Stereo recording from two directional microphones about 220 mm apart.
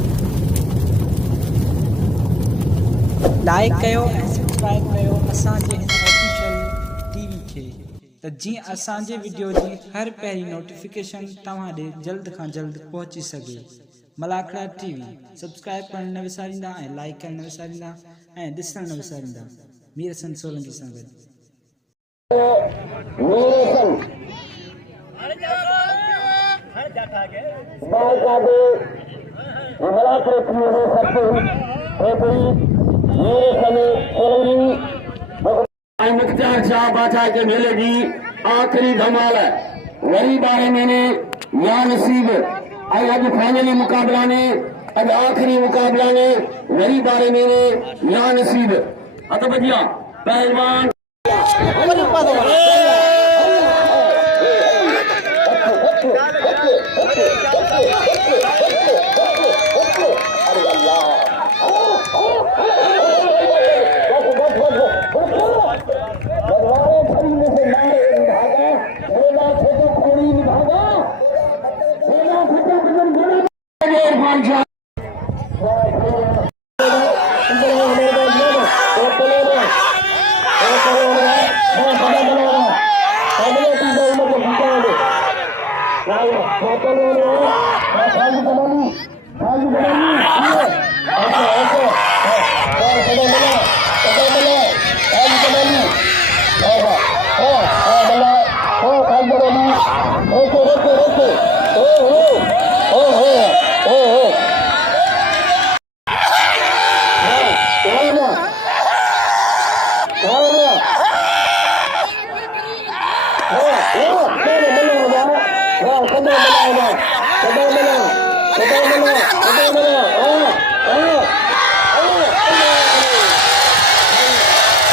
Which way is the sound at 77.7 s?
5° left (ahead or behind).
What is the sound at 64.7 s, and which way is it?
Run, 50° left (ahead or behind).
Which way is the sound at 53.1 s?
40° right (ahead or behind).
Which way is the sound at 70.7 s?
50° left (ahead or behind).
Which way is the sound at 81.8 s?
Centre (ahead or behind).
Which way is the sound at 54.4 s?
50° left (ahead or behind).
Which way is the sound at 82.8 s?
Centre (ahead or behind).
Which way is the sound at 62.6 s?
45° left (ahead or behind).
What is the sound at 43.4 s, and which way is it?
A man's voice, 40° right (ahead or behind).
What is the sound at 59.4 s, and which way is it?
Run, 35° left (ahead or behind).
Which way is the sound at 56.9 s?
25° left (ahead or behind).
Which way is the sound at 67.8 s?
50° left (ahead or behind).